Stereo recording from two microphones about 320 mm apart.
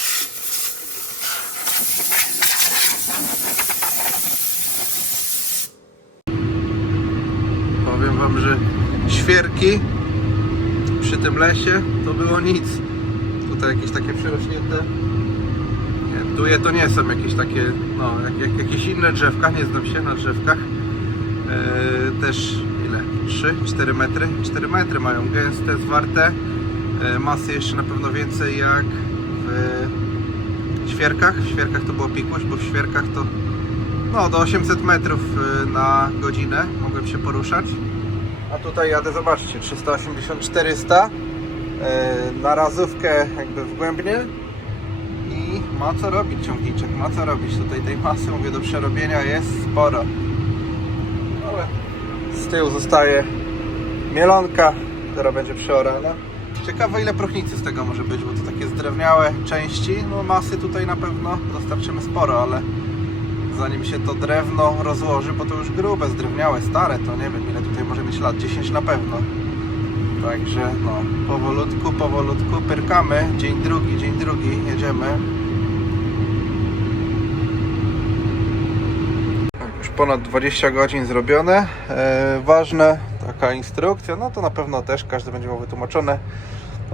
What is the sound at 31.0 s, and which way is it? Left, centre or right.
Speech, centre.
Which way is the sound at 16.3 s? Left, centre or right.
Centre.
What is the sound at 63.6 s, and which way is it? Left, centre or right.
Speech, centre.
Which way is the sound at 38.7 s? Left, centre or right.
Centre.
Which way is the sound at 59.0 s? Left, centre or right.
Centre.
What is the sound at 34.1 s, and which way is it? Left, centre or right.
Speech, centre.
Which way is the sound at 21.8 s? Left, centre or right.
Left.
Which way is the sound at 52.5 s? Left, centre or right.
Centre.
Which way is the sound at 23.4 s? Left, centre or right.
Centre.